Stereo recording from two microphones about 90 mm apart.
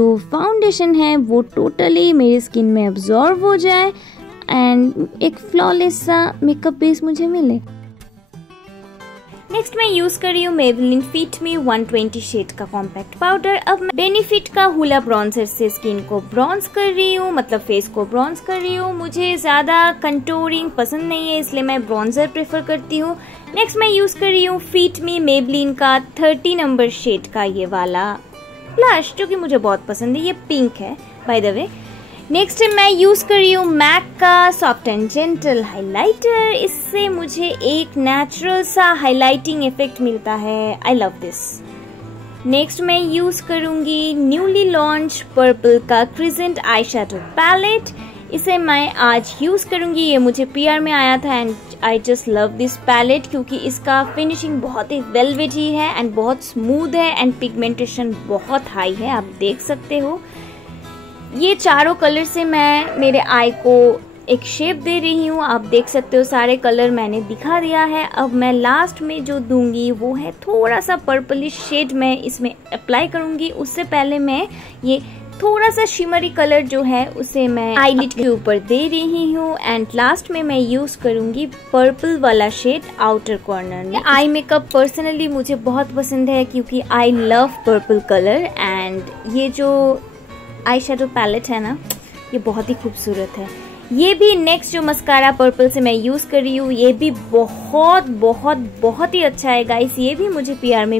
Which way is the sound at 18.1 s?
Centre (ahead or behind).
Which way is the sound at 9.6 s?
20° left (ahead or behind).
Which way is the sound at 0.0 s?
45° left (ahead or behind).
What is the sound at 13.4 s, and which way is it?
A woman's voice, 15° left (ahead or behind).